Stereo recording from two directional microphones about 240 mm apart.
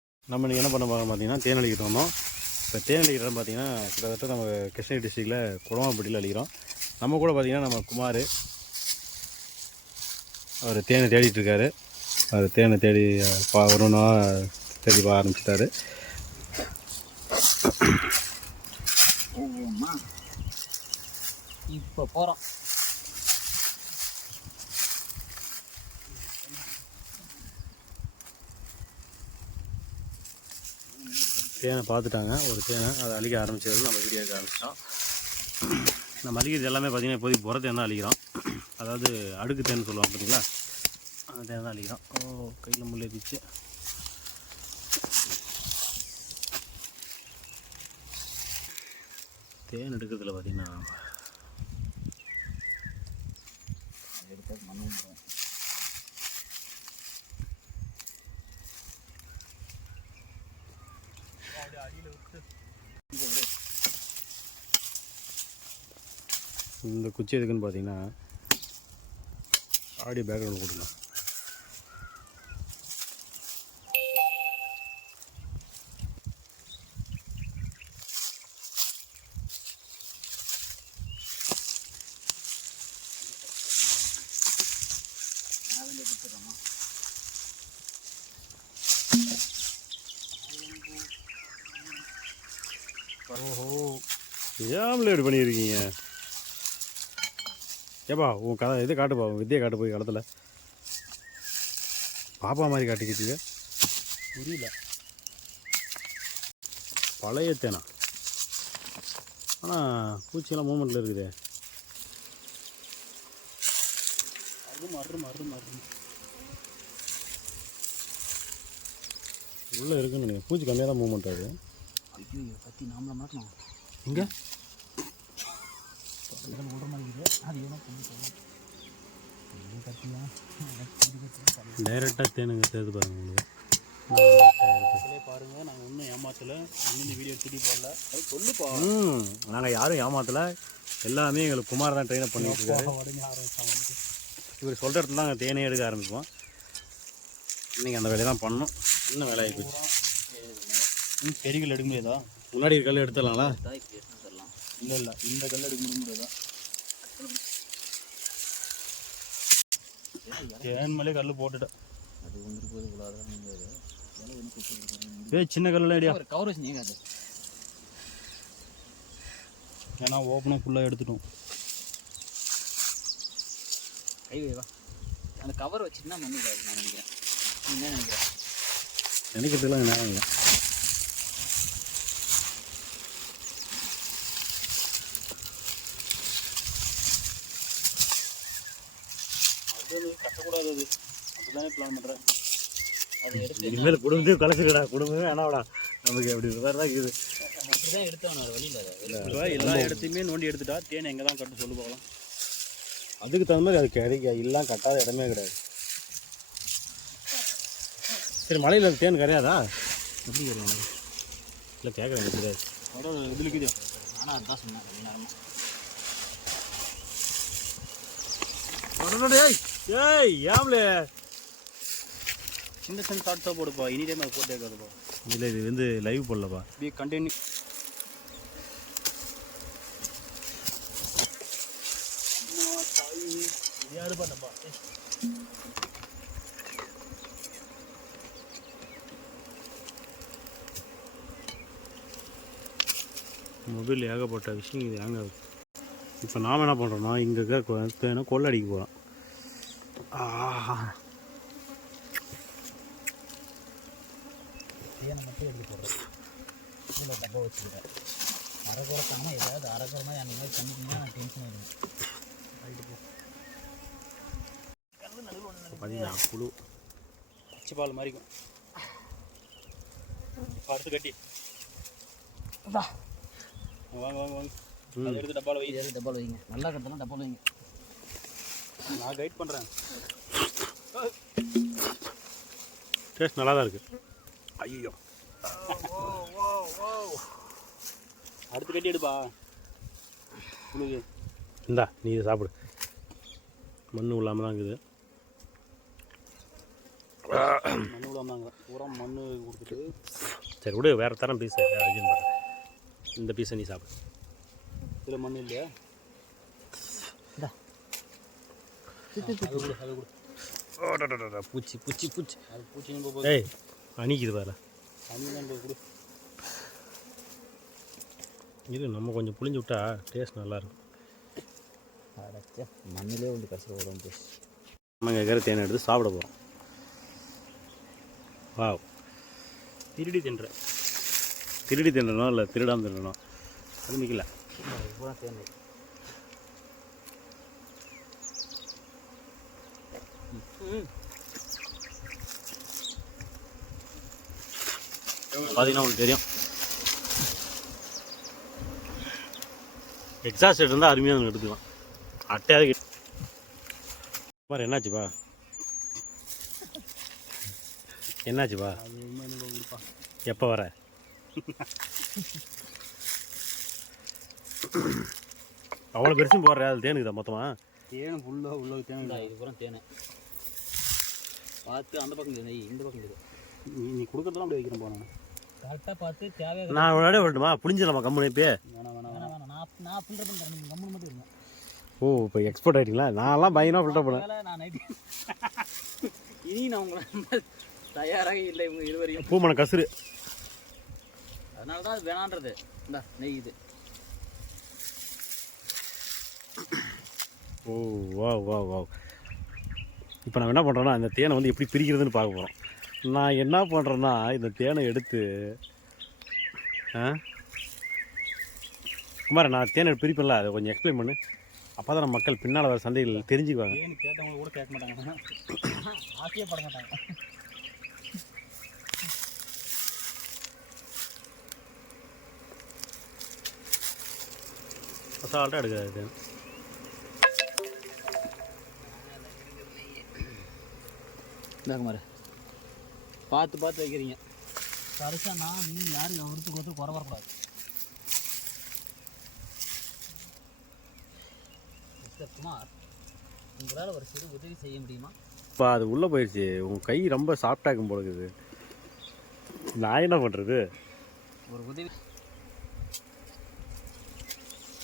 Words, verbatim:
நம்ம இன்றைக்கி என்ன பண்ண போகிறோம் பார்த்தீங்கன்னா தேன் அழிக்கிட்டு வந்தோம். இப்போ தேன் அழிக்கிறோம் பார்த்தீங்கன்னா கிட்டத்தட்ட நம்ம கிருஷ்ணகிரி டிஸ்ட்ரிக்டில் குடமாப்பட்டியில் அழிக்கிறோம். நம்ம கூட பார்த்திங்கன்னா நம்ம குமார் அவர் தேனை தேடிட்டுருக்காரு. அவர் தேனை தேடி பா ஒரு ஒன்றா தேடி பா ஆரம்பிச்சிட்டாரு. இப்போ போகிறோம். தேனை பார்த்துட்டாங்க. ஒரு தேனை அதை அழிக்க ஆரம்பிச்சது நம்ம வீடியோ எடுக்க ஆரம்பிச்சிட்டோம். நம்ம அழிக்கிறது எல்லாமே பார்த்திங்கன்னா இப்போதைக்கு புற தேன் தான் அழிக்கிறோம். அதாவது அடுக்கு தேன் சொல்லுவாங்க பார்த்தீங்களா, அந்த தேன் தான் அழிக்கிறோம். ஓ கையில் முள்ளே பிச்சு தேன் எடுக்கிறதுல பார்த்திங்கன்னா இந்த குச்சி எதுக்குன்னு பார்த்தீங்கன்னா ஆடியோ பேக்ரவுண்ட் கொடுக்கலாம். ஓஹோ ஏம்ல இப்படி பண்ணியிருக்கீங்க? ஏப்பா உன் கதை இது காட்டுப்பா, உன் வித்தியை காட்டு போய் களத்தில் பாப்பா மாதிரி காட்டிக்கிட்டீங்க. புரியல. பழைய தேனா ஆனால் பூச்சியெல்லாம் மூமெண்ட்டில் இருக்குது. அரும் அரும் அரும் அரும் உள்ளே இருக்குன்னு நினைக்கிறேன். பூச்சி கம்மியாக தான் மூமெண்ட் ஆகுது. ஐயோ பற்றி நாமளை மாட்டணும். இங்கே டைரெக்டாக தேனுங்க தேர்ந்து பாருங்க. உங்களுக்கு பாருங்க, நாங்கள் ஒன்றும் ஏமாத்தலை, இன்னும் வீடியோ எடுத்துட்டு போடல. அது சொல்லுப்பா. ம் நாங்கள் யாரும் ஏமாத்தலை, எல்லாமே எங்களுக்கு குமார் தான் ட்ரெயினப் பண்ணிட்டு இருக்காரு. இவர் சொல்கிற இடத்துல நாங்கள் தேனே எடுக்க ஆரம்பிப்போம். இன்றைக்கி அந்த வேலையை தான் பண்ணோம். இன்னும் வேலை ஆகி போச்சு. இன்னும் பெரிய கல் எடுக்க முடியாதா? முன்னாடி கல் எடுத்துடலாங்களா? இல்லை இல்லை இந்த கல் எடுக்க முடியாதா? தேன் மேலே கல் போட்டுட்டேன். அது வந்துட்டு போது ஏ சின்ன கல்லாம் ஐடியா கவரேஜ் நீங்கள் அது ஏன்னா ஓப்பனாக ஃபுல்லாக எடுத்துட்டோம். கை வைவா அந்த கவர் வச்சுன்னா மண்ணிடாது நான் நினைக்கிறேன். நீ என்ன நினைக்கிறேன்? நினைக்கிறதுலாம் என்ன இல்லை. கட்டக்கூடாது, அது அப்படிதானே பிளான் பண்ணுறேன். அது எடுத்து இனிமேல் குடும்பத்தையும் கலக்குறடா, குடும்பமே வேணாடா நமக்கு அப்படி வேறு தான் இருக்குது. அப்படி தான் எடுத்தவன் வேறு வழி இல்லை. எல்லா இடத்தையுமே நோண்டி எடுத்துட்டா தேன் எங்கே தான் கட்டு சொல்லு பார்க்கலாம். அதுக்கு தகுந்த மாதிரி அது கிடைக்க எல்லாம் கட்டாத இடமே கிடையாது. சரி மலையில் தேன் கிடையாதா? எப்படி கிடையாது? இல்லை கேட்குறேன் எனக்கு கிடையாது. அவ்வளோ இதில் இருக்குது. ஆனால் அதுதான் சொன்னேன் நேரம். ஏய் ஏம்ல சின்ன சின்ன ஷார்ட்ஸாக போடுப்பா. இனி டைம் அதை போட்டே இருக்காதுப்பா. இல்லை இது வந்து லைவ் போடலப்பா. B continue. யாருப்பா நம்ம மொபைல் ஏகப்பட்ட விஷயம் இது ஹேங் ஆகுது. இப்போ நாம் என்ன பண்ணுறோன்னா இங்கே இருக்க கொள்ளடிக்க போகிறோம். தேனை மட்டும் எடுத்து போடுறோம். இதில் டப்பா வச்சுக்கிறேன். அரைக்குறக்காமல் ஏதாவது அரைக்குறமா அந்த மாதிரி பண்ணிக்கிங்கன்னா நான் டென்ஷன் ஆகிடுவேன். பார்த்தீங்கன்னா புழு பச்சை பால் மாதிரிக்கும் படுத்து கட்டி வாங்க வாங்க வாங்க அதை எடுத்து டப்பாவில் வை. எடுத்து டப்பாவில் வைங்க. நல்லா கட்டலாம் டப்பாவில் வைங்க. நான் கைட் பண்ணுறேன். டேஸ்ட் நல்லா தான் இருக்குது. ஐயோ அடுத்து கட்டி எடுப்பா புழுகு. இந்தா நீ இதை சாப்பிடு. மண் இல்லாமல் தான் இருக்குது. மண் இல்லாமல் பூரா மண் கொடுத்துட்டு சரி விடு. வேறு தரம் பீஸு அர்ஜென்ட் பண்ண. இந்த பீஸை நீ சாப்பிடு. இதில் மண் இல்லையா? பூச்சி பூச்சி பூச்சி அது பூச்சி ஏய் அணிக்குது வேறு. அணிதான் கொடு. இது நம்ம கொஞ்சம் புளிஞ்சு விட்டா டேஸ்ட் நல்லாயிருக்கும். மண்ணிலே வந்து கடைசியில் உடம்பு டேஸ்ட். நம்ம கேட்குற தேனை எடுத்து சாப்பிட போகிறோம். வா திருடி தின்றேன். திருடி தின்றணும் இல்லை திருடாமல் தின்றணும் அது மிக்கல. இவ்வளோ தேனை பார்த்தீங்கன்னா உங்களுக்கு தெரியும். எக்ஸாஸ்ட் இருந்தால் அருமையாக எடுத்துக்கலாம். அட்டையாவது பாரு. என்னாச்சுப்பா என்னாச்சுப்பா எப்போ வர? அவ்வளோ பெருசும் போடுற அது தேனுக்குதா மொத்தமாக? தேனு ஃபுல்லாக உள்ள தேனு. இது பூரா தேனை பார்த்து அந்த பக்கம் நெய் இந்த பக்கம் இருக்குது. நீ கொடுக்குறதுலாம் அப்படி வைக்கிறேன் போனேன் கரெக்டாக பார்த்து தேவை. நான் விளையாட வரட்டுமா? புளிஞ்சிடலாமா கம்முனு? இப்போ வேணாம் வேணாம் வேணாம் வேணாம். நான் நான் ஃபில்டர் பண்ணுறேன். நீங்கள் கம்முனு மட்டும் இருங்க. ஓ இப்போ எக்ஸ்போர்ட் ஆகிட்டீங்களா? நான்லாம் பயனாக ஃபில்டர் பண்ணேன். நான் நைட்டு இனி நான் உங்களை தயாராக இல்லை இவங்க இருவரையும். பூமனை கசுரு அதனால தான் அது வேணான்றது. இந்த நெய் இது. ஓ வா வா வா. இப்போ நான் என்ன பண்ணுறேன்னா இந்த தேனை வந்து எப்படி பிரிக்கிறதுன்னு பார்க்க போகிறோம். நான் என்ன பண்ணுறேன்னா இந்த தேனை எடுத்து ஆ குமார் நான் தேனை பிரிப்பேன்ல அதை கொஞ்சம் எக்ஸ்பிளைன் பண்ணு. அப்போ தான் மக்கள் பின்னால் வர சந்தைகள் தெரிஞ்சுக்குவாங்க. கேட்டவங்க கூட கேட்க மாட்டாங்க. ஆசையப்பட மாட்டாங்க. அசால்ட்டாக எடுக்காது. குமார் பார்த்து பார்த்து வைக்கிறீங்க. கடைசியாக நான் நீ யாரும் ஒருத்துக்கு ஒருத்தர் குறை வரக்கூடாது. மிஸ்டர் குமார் உங்களால் ஒரு சிறு உதவி செய்ய முடியுமா? இப்போ அது உள்ளே போயிடுச்சு. உங்கள் கை ரொம்ப சாஃப்டாகும் போடுது. நான் என்ன பண்ணுறது? ஒரு உதவி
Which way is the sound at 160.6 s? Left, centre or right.
Left.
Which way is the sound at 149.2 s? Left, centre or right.
Left.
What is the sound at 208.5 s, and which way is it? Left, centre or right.
Speech, centre.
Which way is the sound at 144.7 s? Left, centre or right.
Centre.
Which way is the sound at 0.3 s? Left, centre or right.
Centre.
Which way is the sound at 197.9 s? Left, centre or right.
Left.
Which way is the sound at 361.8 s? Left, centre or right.
Centre.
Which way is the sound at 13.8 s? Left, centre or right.
Centre.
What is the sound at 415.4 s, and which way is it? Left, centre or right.
Bird, centre.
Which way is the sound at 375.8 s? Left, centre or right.
Left.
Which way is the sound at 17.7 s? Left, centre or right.
Centre.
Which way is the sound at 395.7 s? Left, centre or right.
Right.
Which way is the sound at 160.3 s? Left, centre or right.
Left.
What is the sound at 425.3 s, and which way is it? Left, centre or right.
Speech, centre.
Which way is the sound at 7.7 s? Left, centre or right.
Centre.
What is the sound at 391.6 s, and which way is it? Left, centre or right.
Speech, centre.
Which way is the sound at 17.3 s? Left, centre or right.
Centre.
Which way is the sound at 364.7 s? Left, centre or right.
Centre.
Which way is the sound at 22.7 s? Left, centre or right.
Centre.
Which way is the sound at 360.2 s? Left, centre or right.
Centre.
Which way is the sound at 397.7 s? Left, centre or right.
Centre.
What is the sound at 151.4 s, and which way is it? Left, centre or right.
Speech, left.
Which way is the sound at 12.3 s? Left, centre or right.
Centre.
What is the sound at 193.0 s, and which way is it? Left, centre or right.
Speech, left.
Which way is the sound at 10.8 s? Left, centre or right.
Centre.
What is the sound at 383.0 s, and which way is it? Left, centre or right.
Speech, centre.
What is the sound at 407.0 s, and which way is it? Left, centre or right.
Bee, centre.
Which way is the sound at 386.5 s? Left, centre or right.
Centre.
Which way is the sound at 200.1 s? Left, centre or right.
Centre.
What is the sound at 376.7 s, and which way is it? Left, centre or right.
Speech, centre.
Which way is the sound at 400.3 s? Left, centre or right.
Centre.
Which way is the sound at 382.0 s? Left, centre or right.
Centre.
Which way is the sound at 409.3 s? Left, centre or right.
Centre.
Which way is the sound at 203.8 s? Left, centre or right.
Centre.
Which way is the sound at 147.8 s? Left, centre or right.
Centre.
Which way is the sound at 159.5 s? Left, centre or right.
Right.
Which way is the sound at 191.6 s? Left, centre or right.
Centre.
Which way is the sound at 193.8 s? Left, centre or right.
Centre.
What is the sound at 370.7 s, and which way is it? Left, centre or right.
Crushing, right.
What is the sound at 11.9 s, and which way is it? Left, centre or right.
Snake, right.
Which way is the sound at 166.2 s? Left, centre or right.
Left.